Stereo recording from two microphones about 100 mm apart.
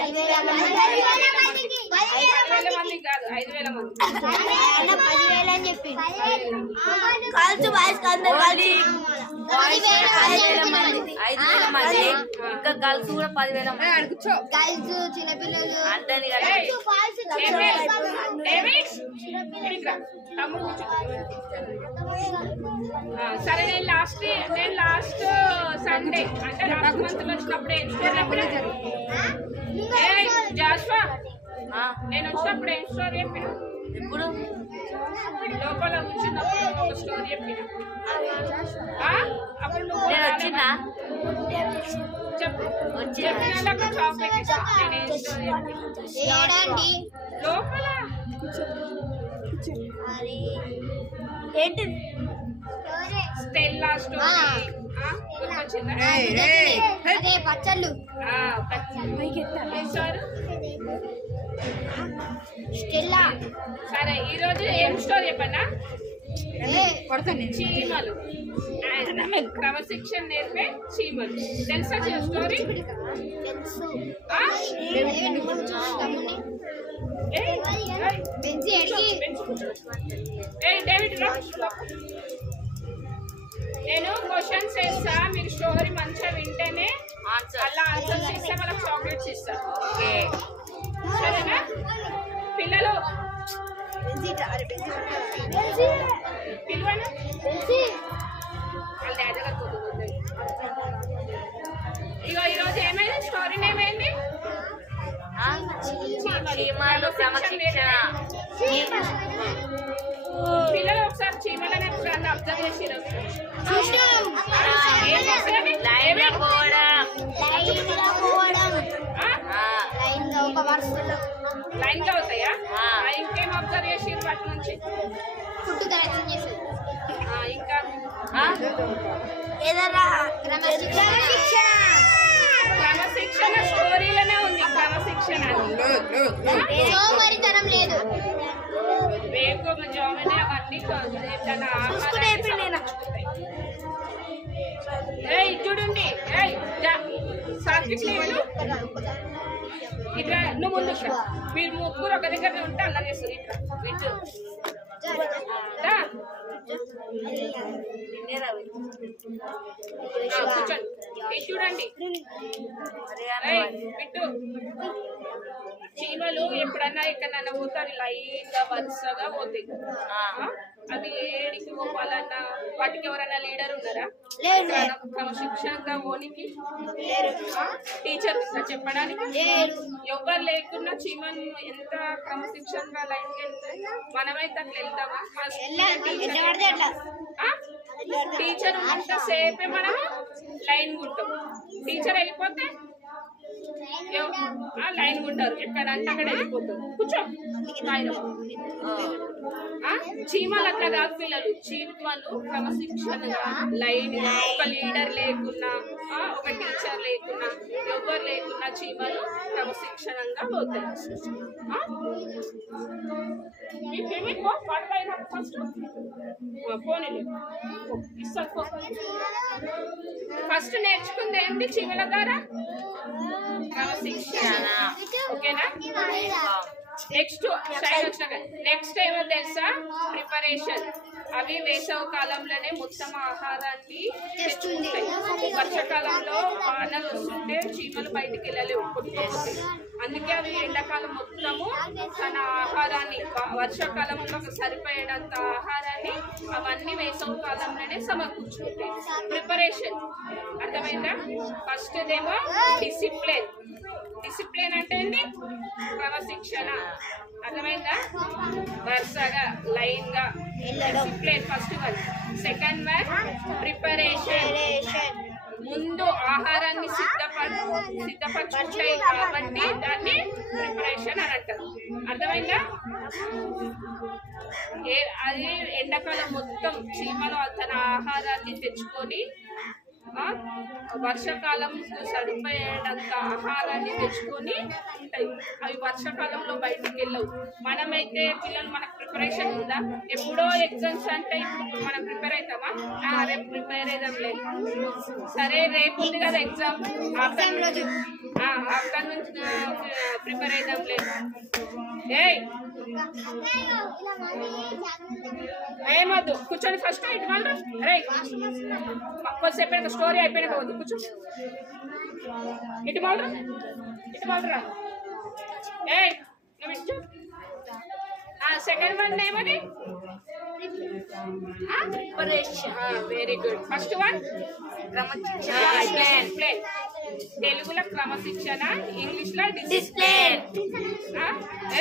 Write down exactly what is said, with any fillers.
ఇంకా గర్ల్స్ కూడా పదివేల మంది చిన్నపిల్లలు సరే నేను లాస్ట్ నేను లాస్ట్ సండే అంటే లాస్ట్ మంత్ వచ్చినప్పుడు జాస్వా నేను వచ్చినప్పుడు ఏం స్టోరీ చెప్పిన ఎప్పుడు లోపల కూర్చున్నప్పుడు ఒక స్టోరీ చెప్పిన అప్పుడు నువ్వు వచ్చిందా చెప్పు చెప్పిన చాక్లెట్ ఇస్తాను లోపల ఏంటి స్టెల్లా స్టోరీ అదే పచ్చళ్ళు స్టెల్లా. సరే ఈరోజు ఏం స్టోరీ చెప్పన్నా చీమలు క్రమశిక్షణ నేర్పే చీమలు తెలుసా స్టోరీ నేను క్వశ్చన్స్ వేస్తా మీరు స్టోరీ మంచిగా వింటేనే అలా ఆన్సర్స్ ఇస్తే వాళ్ళకి చాక్లెట్స్ ఇస్తా సరేనా పిల్లలు పిల్లలు ఇగో ఈరోజు ఏమైంది స్టోరీ ఏమైంది పిల్లలు ఒకసారి చీమలని ఎప్పుడన్నా అబ్జర్వ్ చేసిరు లైన్ గా అవుతాయా ఇంకేం అబ్జర్వ్ చేసిరు వాటి నుంచి ఇంకా క్రమశిక్షణ స్టోరీలోనే ఉంది క్రమశిక్షణ సోమరితనం లేదు రేపు జామనే అవన్నీ చూడండి ఇట్లా నువ్వు ముందు మీరు ముగ్గురు ఒక దగ్గర ఉంటే అలా చేస్తారు ఇట్లా వింటూ చూడండి విట్టు చీమలు ఎప్పుడన్నా ఎక్కడన్నా పోతారు లైన్ గా వరుసగా పోతాయి అవి ఏడికి పోవాలన్నా వాటికి ఎవరైనా లీడర్ ఉన్నారా క్రమశిక్షణగా పోనీకి టీచర్ చెప్పడానికి ఎవరు లేకున్నా చీమలు ఎంత క్రమశిక్షణగా లైన్కి వెళ్తే మనమైతే అట్లా వెళ్తామా? టీచర్ ఉన్నంత సేపే మనం లైన్ ఉంటాం. టీచర్ వెళ్ళిపోతే లైన్ ఉంటారు, ఎక్కడంటే అక్కడ వెళ్ళిపోతారు. కూర్చో. చీమలు అట్లా కాదు పిల్లలు, చీమలు క్రమశిక్షణగా లైన్ గా, ఒక లీడర్ లేకున్నా ఒక టీచర్ లేకున్నా ఎవరు లేకున్నా చీమలు క్రమశిక్షణంగా పోతాయి. ఫస్ట్ పోనీ ఫస్ట్ నేర్చుకుంది ఏంటి చీమల ద్వారా? క్రమశిక్షణ. ఓకేనా? నెక్స్ట్ నెక్స్ట్ ఏమో తెలుసా? ప్రిపరేషన్. అవి వేసవ కాలంలోనే మొత్తం ఆహారాన్ని తెచ్చుకుంటాయి. వర్షాకాలంలో వానలు వస్తుంటే చీమలు బయటికి వెళ్ళలేవు, కొట్టుకోపోతాయి. అందుకే అవి ఎండాకాలం మొత్తము తన ఆహారాన్ని, వర్షాకాలంలో సరిపోయేటంత ఆహారాన్ని అవన్నీ వేసవ కాలంలోనే సమకూర్చుకుంటాయి. ప్రిపరేషన్ అర్థమైందా? ఫస్ట్ ఏమో డిసిప్లిన్. డిసిప్లిన్ అంటే ఏంటి? క్రమశిక్షణ. అర్థమైందా? వరుసగా లైన్ గా discipline first one. Second one preparation. ముందు ఆహారాన్ని సిద్ధపడు సిద్ధపరచుకుంటాయి కాబట్టి దాన్ని ప్రిపరేషన్ అని అంటారు. అర్థమైందా? ఏ అది ఎండాకాలం మొత్తం చీమలు తన ఆహారాన్ని తెచ్చుకొని వర్షాకాలం సరిపోయేటంత ఆహారాన్ని తెచ్చుకొని ఉంటాయి. అవి వర్షాకాలంలో బయటకు వెళ్ళవు. మనమైతే పిల్లలు మనకు ప్రిపరేషన్ ఉందా? ఎప్పుడో ఎగ్జామ్స్ అంటే ఇప్పుడు మనం ప్రిపేర్ అవుతామా? రేపు ప్రిపేర్ అవుదాం లేదు, సరే రేపు ఉంది కదా ఎగ్జామ్, అక్కడ నుంచి అక్కడ నుంచి ప్రిపేర్ అవుదాం లేదు. ఏ ఏమొద్దు, కూర్చొని ఫస్ట్ ఇటు వాళ్ళు రైట్ కొద్దిసేపు స్టోరీ అయిపోయినా వద్దు, కూర్చో. ఇటు మాలరా ఇటు మాలరా ఏ సెకండ్ వన్ ఏమని? Very good. First one discipline. తెలుగులో క్రమశిక్షణ, ఇంగ్లీష్ లో డిసిప్లిన్.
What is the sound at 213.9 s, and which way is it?
A woman's voice, 10° right (ahead or behind).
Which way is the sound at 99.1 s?
15° right (ahead or behind).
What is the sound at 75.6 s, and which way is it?
Speech, 20° right (ahead or behind).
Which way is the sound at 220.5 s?
20° right (ahead or behind).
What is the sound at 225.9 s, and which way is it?
A child's voice, 35° right (ahead or behind).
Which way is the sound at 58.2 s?
15° right (ahead or behind).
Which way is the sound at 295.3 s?
15° right (ahead or behind).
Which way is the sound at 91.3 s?
15° right (ahead or behind).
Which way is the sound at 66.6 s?
40° right (ahead or behind).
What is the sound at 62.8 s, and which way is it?
A child's voice, 50° left (ahead or behind).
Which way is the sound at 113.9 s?
55° left (ahead or behind).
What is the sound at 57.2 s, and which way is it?
A woman's voice, 45° right (ahead or behind).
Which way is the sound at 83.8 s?
15° right (ahead or behind).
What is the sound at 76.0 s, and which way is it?
A child's voice, 45° right (ahead or behind).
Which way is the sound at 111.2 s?
20° right (ahead or behind).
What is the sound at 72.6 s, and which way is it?
A child's voice, 50° right (ahead or behind).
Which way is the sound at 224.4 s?
30° right (ahead or behind).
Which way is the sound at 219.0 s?
25° right (ahead or behind).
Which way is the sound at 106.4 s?
25° right (ahead or behind).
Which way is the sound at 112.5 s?
20° right (ahead or behind).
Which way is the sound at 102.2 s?
15° right (ahead or behind).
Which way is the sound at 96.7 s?
15° right (ahead or behind).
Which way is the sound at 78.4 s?
45° right (ahead or behind).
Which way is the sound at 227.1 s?
15° right (ahead or behind).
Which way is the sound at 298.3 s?
15° right (ahead or behind).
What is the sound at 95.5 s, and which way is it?
Children playing, 65° left (ahead or behind).